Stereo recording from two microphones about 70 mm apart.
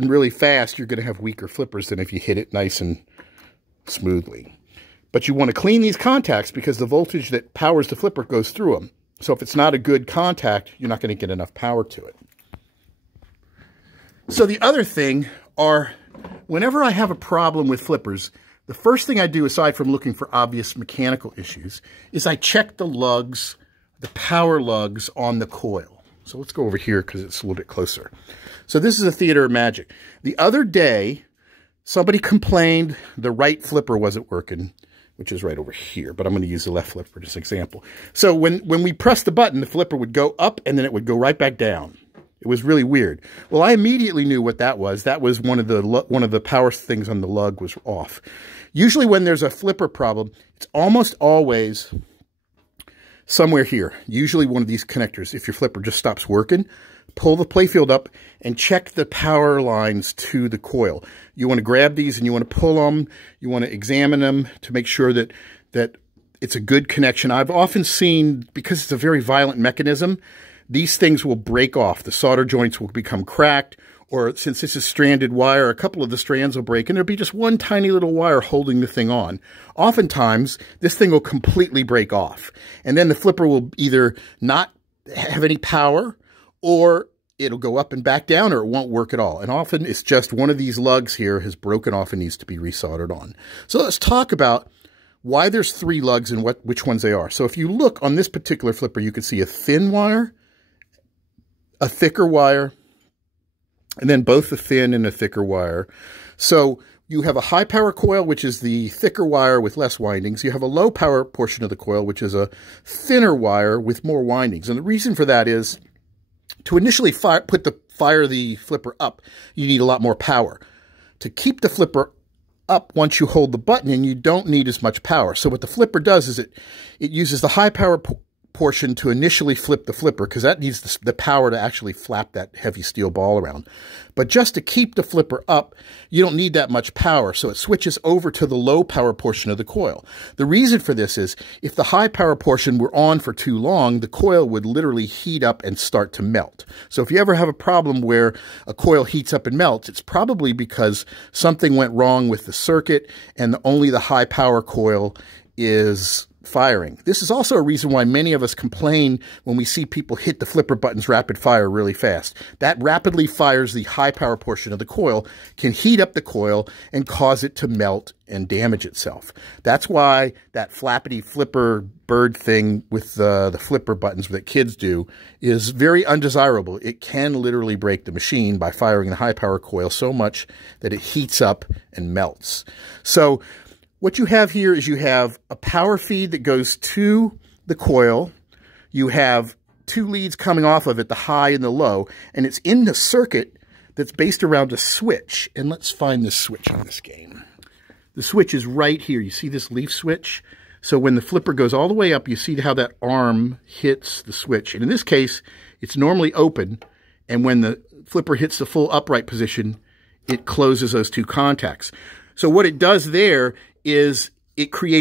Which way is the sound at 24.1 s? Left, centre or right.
Right.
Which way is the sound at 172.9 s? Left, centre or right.
Right.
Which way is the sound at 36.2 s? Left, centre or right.
Right.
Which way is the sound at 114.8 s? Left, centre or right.
Right.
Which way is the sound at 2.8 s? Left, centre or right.
Right.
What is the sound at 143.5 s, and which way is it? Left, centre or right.
Speech, right.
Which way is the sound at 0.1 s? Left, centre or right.
Right.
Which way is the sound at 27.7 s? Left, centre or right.
Right.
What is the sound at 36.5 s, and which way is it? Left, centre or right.
Speech, right.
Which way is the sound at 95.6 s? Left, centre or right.
Right.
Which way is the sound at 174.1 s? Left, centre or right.
Right.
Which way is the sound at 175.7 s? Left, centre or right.
Right.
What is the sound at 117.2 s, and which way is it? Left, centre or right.
Speech, right.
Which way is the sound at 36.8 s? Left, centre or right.
Right.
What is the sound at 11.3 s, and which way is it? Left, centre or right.
Speech, right.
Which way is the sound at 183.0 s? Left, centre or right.
Right.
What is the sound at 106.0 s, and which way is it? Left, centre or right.
Speech, right.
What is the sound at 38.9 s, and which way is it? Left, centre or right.
Speech, right.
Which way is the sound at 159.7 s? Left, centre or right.
Right.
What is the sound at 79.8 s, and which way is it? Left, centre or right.
Speech, right.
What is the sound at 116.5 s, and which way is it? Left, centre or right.
Speech, right.